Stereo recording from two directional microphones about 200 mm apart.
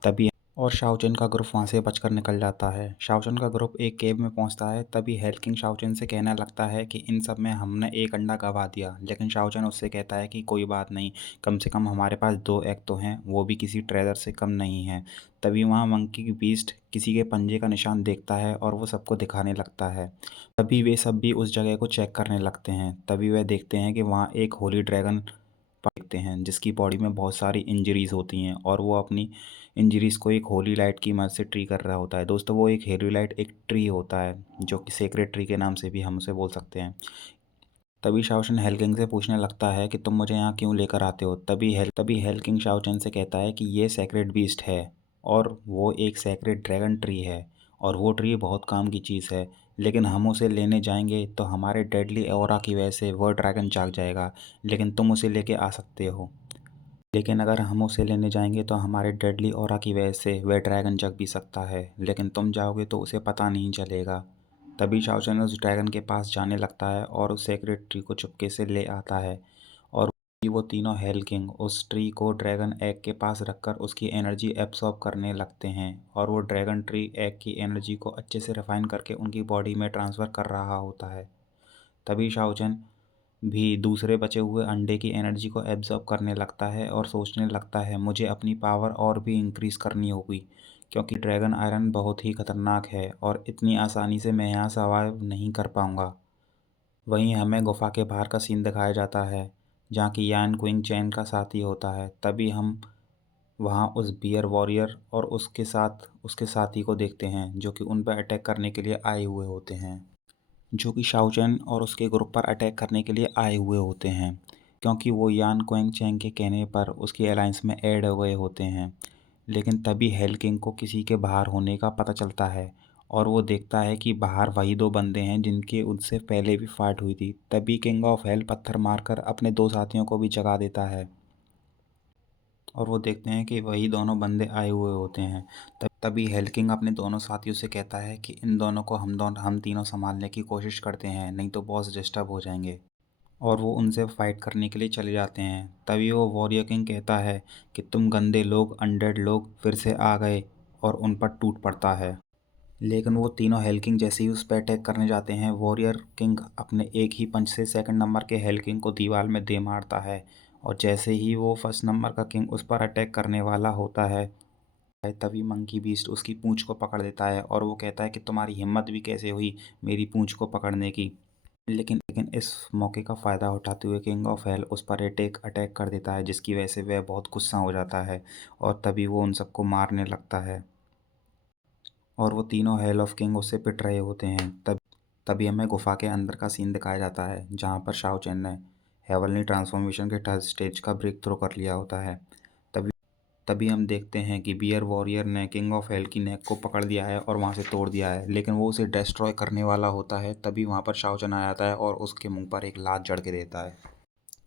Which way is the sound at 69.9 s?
40° left (ahead or behind).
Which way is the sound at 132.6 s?
40° left (ahead or behind).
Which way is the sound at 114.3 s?
40° left (ahead or behind).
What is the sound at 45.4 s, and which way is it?
Speech, 40° left (ahead or behind).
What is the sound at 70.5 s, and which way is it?
Speech, 35° left (ahead or behind).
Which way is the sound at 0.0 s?
45° left (ahead or behind).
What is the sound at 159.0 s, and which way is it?
Speech, 40° left (ahead or behind).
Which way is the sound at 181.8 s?
40° left (ahead or behind).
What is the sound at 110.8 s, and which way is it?
Speech, 40° left (ahead or behind).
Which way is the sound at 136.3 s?
35° left (ahead or behind).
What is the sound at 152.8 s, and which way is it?
Speech, 30° left (ahead or behind).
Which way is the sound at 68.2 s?
35° left (ahead or behind).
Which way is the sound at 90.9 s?
35° left (ahead or behind).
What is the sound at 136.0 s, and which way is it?
Speech, 30° left (ahead or behind).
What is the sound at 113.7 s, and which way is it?
Speech, 50° left (ahead or behind).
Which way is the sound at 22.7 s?
45° left (ahead or behind).